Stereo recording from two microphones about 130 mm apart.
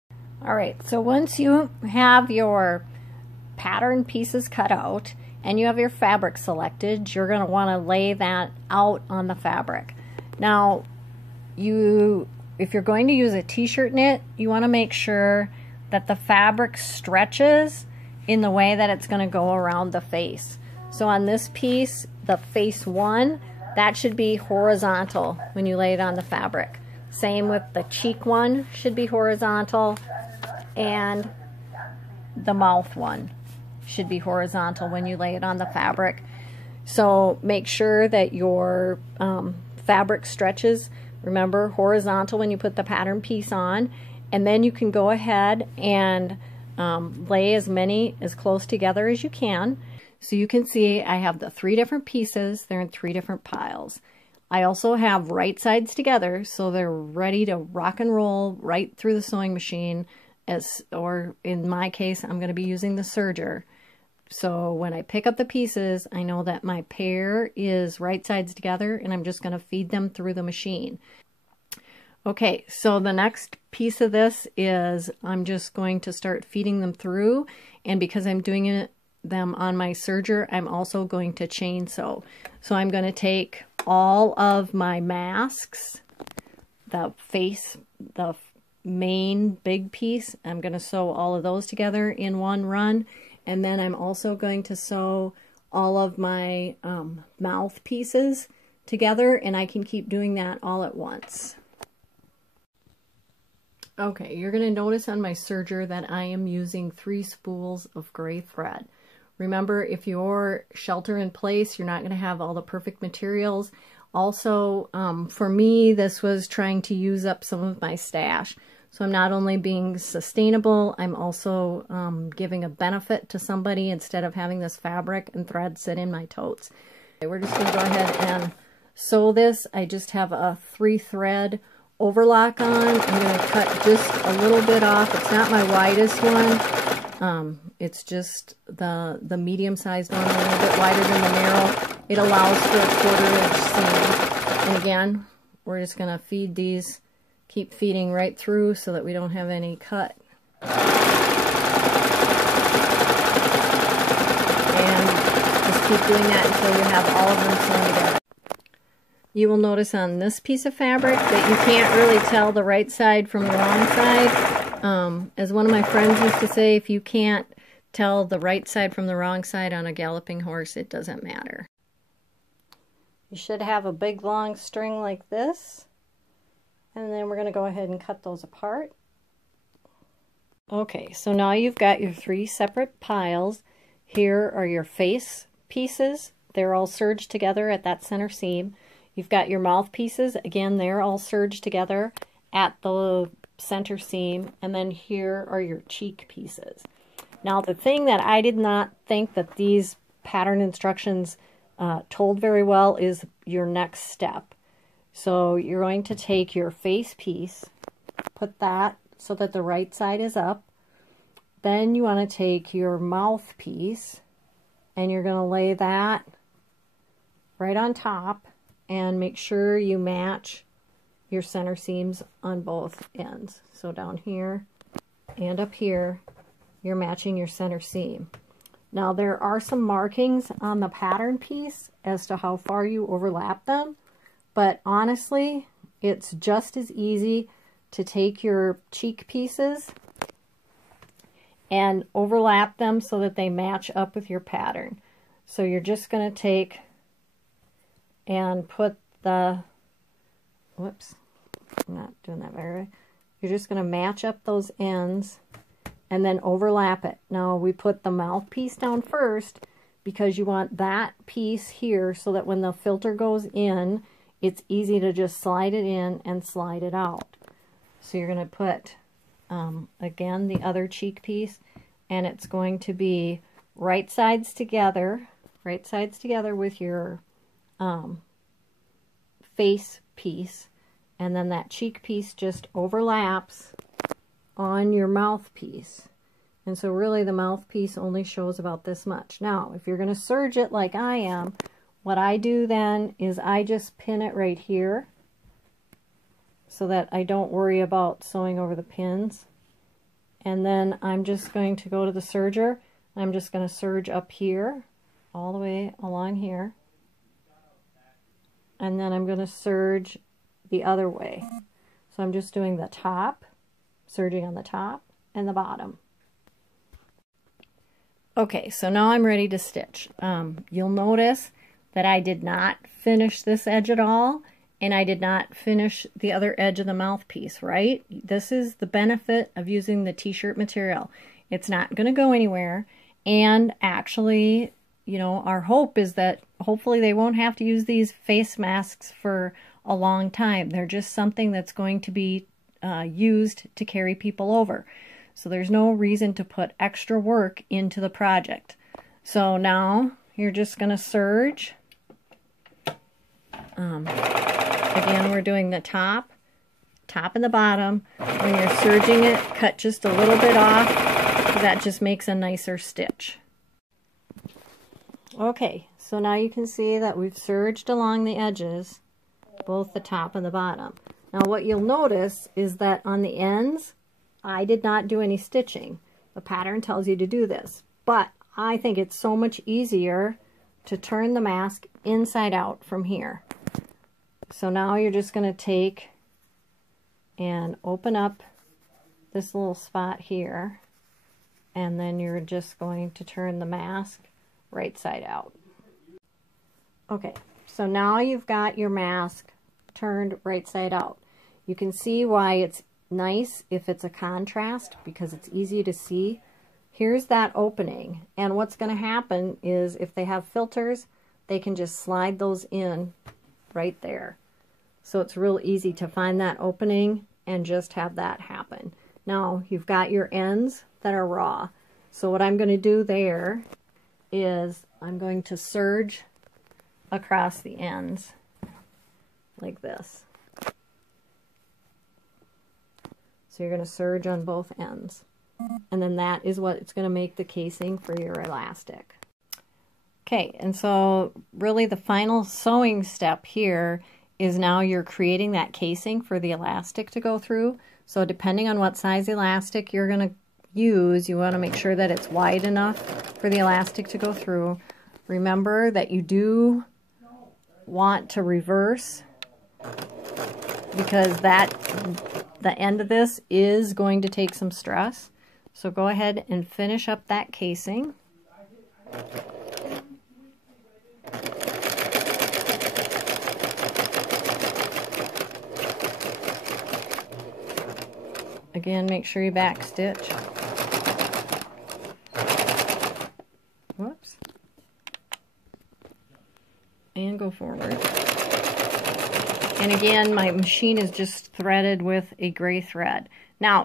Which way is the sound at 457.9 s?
5° left (ahead or behind).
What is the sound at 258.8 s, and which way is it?
Speech, centre (ahead or behind).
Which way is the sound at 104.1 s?
10° right (ahead or behind).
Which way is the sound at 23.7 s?
10° left (ahead or behind).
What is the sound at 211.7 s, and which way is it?
Speech, 15° right (ahead or behind).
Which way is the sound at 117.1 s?
5° right (ahead or behind).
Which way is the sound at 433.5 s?
20° right (ahead or behind).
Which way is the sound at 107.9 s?
15° right (ahead or behind).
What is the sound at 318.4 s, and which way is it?
Speech, centre (ahead or behind).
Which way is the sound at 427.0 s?
5° right (ahead or behind).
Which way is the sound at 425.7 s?
10° left (ahead or behind).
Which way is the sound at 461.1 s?
5° left (ahead or behind).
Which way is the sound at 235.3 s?
15° right (ahead or behind).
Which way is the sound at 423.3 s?
Centre (ahead or behind).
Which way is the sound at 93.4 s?
25° left (ahead or behind).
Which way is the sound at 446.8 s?
Centre (ahead or behind).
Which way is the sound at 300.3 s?
10° right (ahead or behind).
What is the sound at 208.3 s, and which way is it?
Speech, 25° right (ahead or behind).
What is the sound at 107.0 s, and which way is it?
Speech, 35° right (ahead or behind).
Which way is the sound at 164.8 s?
5° left (ahead or behind).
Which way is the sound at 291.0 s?
15° right (ahead or behind).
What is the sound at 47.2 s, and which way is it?
A woman's voice, 5° left (ahead or behind).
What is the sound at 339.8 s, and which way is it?
Speech, 10° right (ahead or behind).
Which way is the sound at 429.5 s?
15° right (ahead or behind).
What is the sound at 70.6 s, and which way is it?
Speech, 10° left (ahead or behind).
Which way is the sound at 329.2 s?
10° right (ahead or behind).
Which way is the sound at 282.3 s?
10° right (ahead or behind).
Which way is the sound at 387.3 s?
Centre (ahead or behind).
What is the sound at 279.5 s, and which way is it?
A woman's voice, 5° right (ahead or behind).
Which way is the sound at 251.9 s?
15° right (ahead or behind).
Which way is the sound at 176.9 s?
5° right (ahead or behind).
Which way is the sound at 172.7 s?
Centre (ahead or behind).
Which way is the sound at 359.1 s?
10° right (ahead or behind).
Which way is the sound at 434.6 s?
35° right (ahead or behind).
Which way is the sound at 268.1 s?
15° right (ahead or behind).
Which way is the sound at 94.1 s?
25° left (ahead or behind).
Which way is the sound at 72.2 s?
10° left (ahead or behind).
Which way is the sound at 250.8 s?
5° right (ahead or behind).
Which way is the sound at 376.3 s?
20° right (ahead or behind).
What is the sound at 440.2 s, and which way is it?
Speech, 5° left (ahead or behind).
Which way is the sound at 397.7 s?
15° right (ahead or behind).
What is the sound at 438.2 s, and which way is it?
Speech, 20° right (ahead or behind).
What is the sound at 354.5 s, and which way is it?
Speech, 5° right (ahead or behind).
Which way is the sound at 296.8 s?
10° right (ahead or behind).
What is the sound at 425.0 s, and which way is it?
Speech, 25° left (ahead or behind).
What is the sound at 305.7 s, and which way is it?
Speech, centre (ahead or behind).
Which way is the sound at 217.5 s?
25° right (ahead or behind).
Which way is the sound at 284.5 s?
20° right (ahead or behind).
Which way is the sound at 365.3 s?
5° right (ahead or behind).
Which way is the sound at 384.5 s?
Centre (ahead or behind).